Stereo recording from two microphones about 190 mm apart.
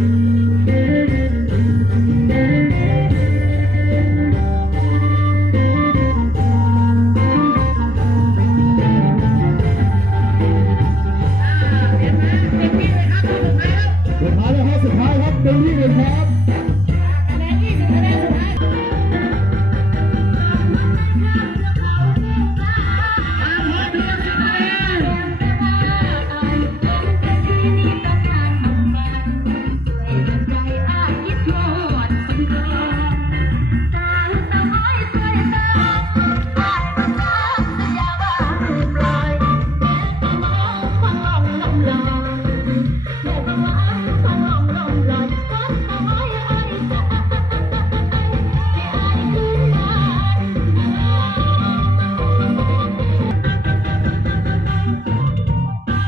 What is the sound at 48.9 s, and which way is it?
Music, 20° right (ahead or behind).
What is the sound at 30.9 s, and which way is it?
Music, 55° right (ahead or behind).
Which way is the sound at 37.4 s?
20° left (ahead or behind).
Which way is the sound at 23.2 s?
45° right (ahead or behind).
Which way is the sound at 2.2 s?
60° right (ahead or behind).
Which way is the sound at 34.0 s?
60° right (ahead or behind).